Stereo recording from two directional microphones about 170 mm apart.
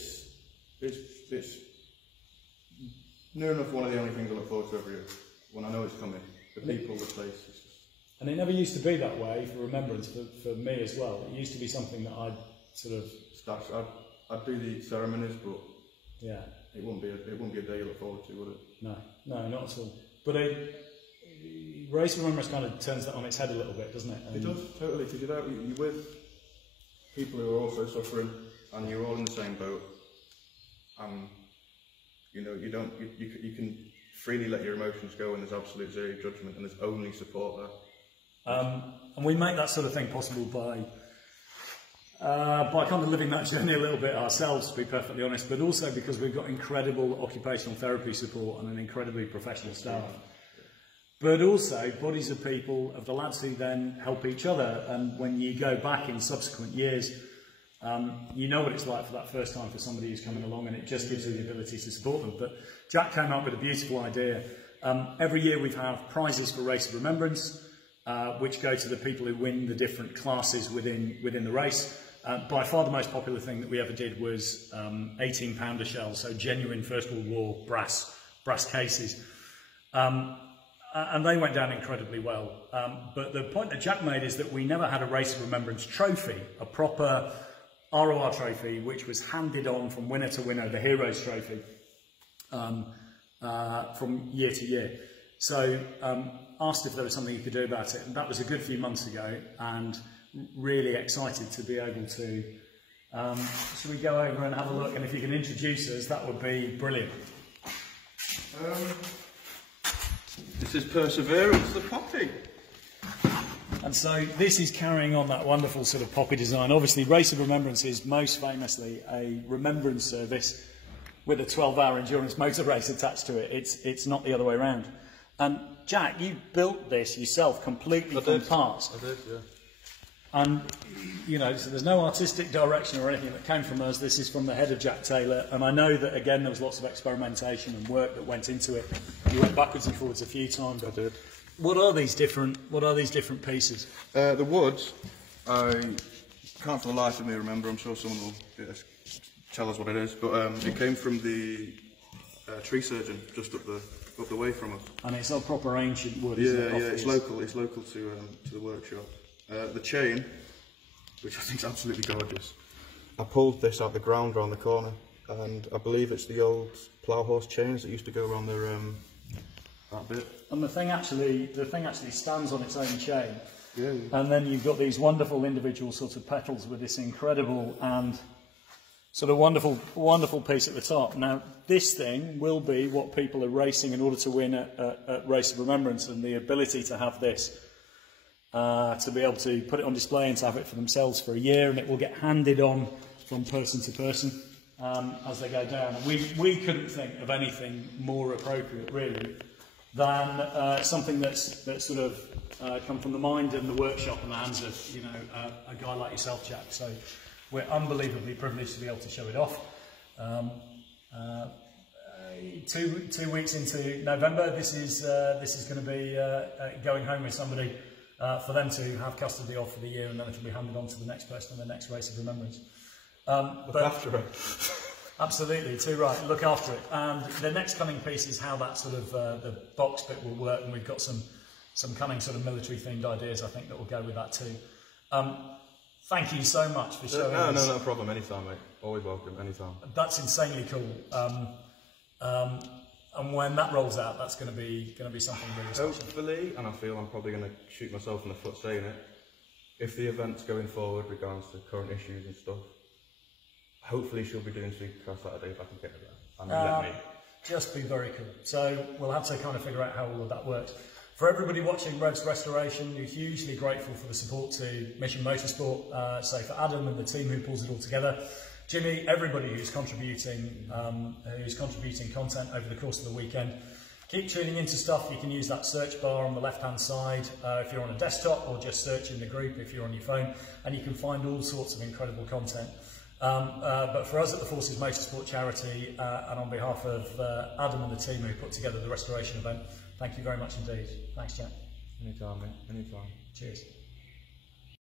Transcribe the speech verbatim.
it's, it's near enough one of the only things I look forward to every year, when I know it's coming. The people, the place. It's just... And it never used to be that way for Remembrance, for, for me as well. It used to be something that I'd sort of... Start, I'd, I'd do the ceremonies, but yeah, it wouldn't be a, it wouldn't be a day you look forward to, would it? No, no, not at all. But it, Race for Remembrance kind of turns that on its head a little bit, doesn't it? And it does, totally, because you're, you're with people who are also suffering, and you're all in the same boat, and you know, you don't, you, you, you can freely let your emotions go, and there's absolute zero judgment, and there's only support there. Um, and we make that sort of thing possible by uh, by kind of living that journey a little bit ourselves, to be perfectly honest, but also because we've got incredible occupational therapy support and an incredibly professional staff. But also bodies of people, of the lads who then help each other, and when you go back in subsequent years, um, you know what it's like for that first time for somebody who's coming along, and it just gives you the ability to support them. But Jack came up with a beautiful idea. Um, every year we have prizes for Race of Remembrance, uh, which go to the people who win the different classes within, within the race. Uh, by far the most popular thing that we ever did was um, eighteen pounder shells, so genuine First World War brass, brass cases. Um, and they went down incredibly well. Um, but the point that Jack made is that we never had a Race of Remembrance trophy, a proper R O R trophy, which was handed on from winner to winner, the Heroes Trophy, um, uh, from year to year. So um, asked if there was something you could do about it, and that was a good few months ago, and really excited to be able to. Um, should we go over and have a look, and if you can introduce us, that would be brilliant. Um, this is Perseverance, the poppy. And so this is carrying on that wonderful sort of poppy design. Obviously, Race of Remembrance is most famously a remembrance service with a twelve hour endurance motor race attached to it. It's, it's not the other way around. And Jack, you built this yourself completely I from did. parts. I did, yeah. And, you know, so there's no artistic direction or anything that came from us. This is from the head of Jack Taylor. And I know that, again, there was lots of experimentation and work that went into it. You went backwards and forwards a few times. I did. What are these different, what are these different pieces? Uh, the woods, I can't for the life of me remember. I'm sure someone will yeah, tell us what it is. But um, it came from the uh, tree surgeon just up the up the way from us. And it's a proper ancient wood, isn't it? Yeah, yeah, it's local. It's local to um, to the workshop. Uh, the chain, which I think is absolutely gorgeous. I pulled this out the ground around the corner, and I believe it's the old plough horse chains that used to go around their um, that bit. And the thing actually, the thing actually stands on its own chain. Yeah, yeah. And then you've got these wonderful individual sorts of petals with this incredible and sort of wonderful, wonderful piece at the top. Now, this thing will be what people are racing in order to win at, at, at Race of Remembrance, and the ability to have this. Uh, to be able to put it on display and to have it for themselves for a year, and it will get handed on from person to person um, as they go down. And we, we couldn't think of anything more appropriate, really, than uh, something that's, that's sort of uh, come from the mind and the workshop and the hands of, you know, uh, a guy like yourself, Jack. So we're unbelievably privileged to be able to show it off. Um, uh, two, two weeks into November, this is, uh, this is going to be uh, uh, going home with somebody Uh, for them to have custody of for the year, and then it will be handed on to the next person in the next Race of Remembrance. Um, Look but after it. Absolutely, too right. Look after it. And the next cunning piece is how that sort of uh, the box bit will work, and we've got some some cunning sort of military themed ideas I think that will go with that too. Um, thank you so much for showing no, us. No, no, no problem. Anytime, mate. Always welcome. Anytime. That's insanely cool. Um, um, And when that rolls out, that's going to be going to be something really special. Hopefully, and I feel I'm probably going to shoot myself in the foot saying it, if the event's going forward regards to current issues and stuff, hopefully she'll be doing Supercar Saturday if I can get her there. I mean, uh, let me. Just be very cool. So we'll have to kind of figure out how all of that works. For everybody watching Revs Restoration, we're hugely grateful for the support to Mission Motorsport. Uh, so for Adam and the team who pulls it all together, Jimmy, everybody who's contributing, um, who's contributing content over the course of the weekend. Keep tuning into stuff. You can use that search bar on the left-hand side uh, if you're on a desktop, or just search in the group if you're on your phone, and you can find all sorts of incredible content. Um, uh, but for us at the Forces Motorsport Charity, uh, and on behalf of uh, Adam and the team who put together the restoration event, thank you very much indeed. Thanks, Jack. Anytime, mate. Anytime. Cheers.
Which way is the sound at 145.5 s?
35° right (ahead or behind).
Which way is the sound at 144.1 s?
55° right (ahead or behind).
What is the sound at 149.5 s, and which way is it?
Speech, centre (ahead or behind).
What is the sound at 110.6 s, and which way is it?
Speech, centre (ahead or behind).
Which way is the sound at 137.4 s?
40° left (ahead or behind).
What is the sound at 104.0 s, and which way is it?
A man's voice, 15° left (ahead or behind).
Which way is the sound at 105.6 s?
15° left (ahead or behind).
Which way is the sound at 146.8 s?
5° right (ahead or behind).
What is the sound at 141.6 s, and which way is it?
Speech, 45° left (ahead or behind).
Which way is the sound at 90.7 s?
15° left (ahead or behind).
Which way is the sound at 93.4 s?
20° left (ahead or behind).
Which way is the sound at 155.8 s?
Centre (ahead or behind).